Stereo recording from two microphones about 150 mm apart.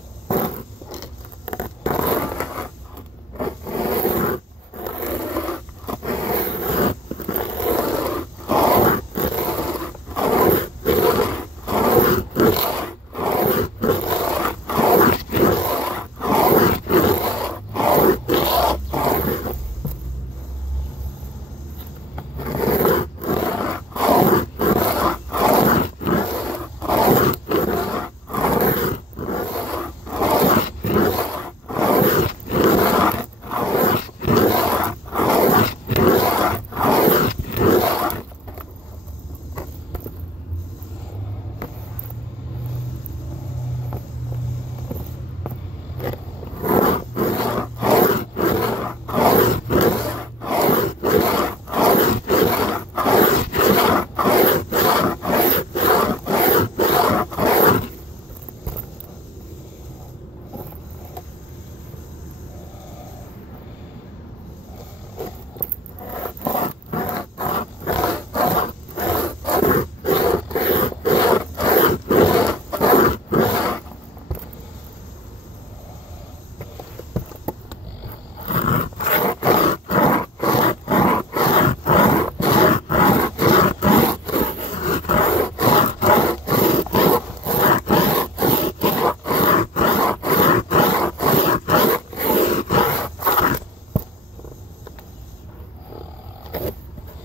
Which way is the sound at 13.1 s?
20° left (ahead or behind).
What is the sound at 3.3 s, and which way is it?
Zipper, 25° left (ahead or behind).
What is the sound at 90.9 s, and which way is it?
Roar, 25° left (ahead or behind).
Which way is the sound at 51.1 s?
30° left (ahead or behind).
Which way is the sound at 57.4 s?
25° left (ahead or behind).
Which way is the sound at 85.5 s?
35° left (ahead or behind).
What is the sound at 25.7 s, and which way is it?
Roaring cats, 50° left (ahead or behind).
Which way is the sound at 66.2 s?
35° left (ahead or behind).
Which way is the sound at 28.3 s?
25° left (ahead or behind).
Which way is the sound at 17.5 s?
25° left (ahead or behind).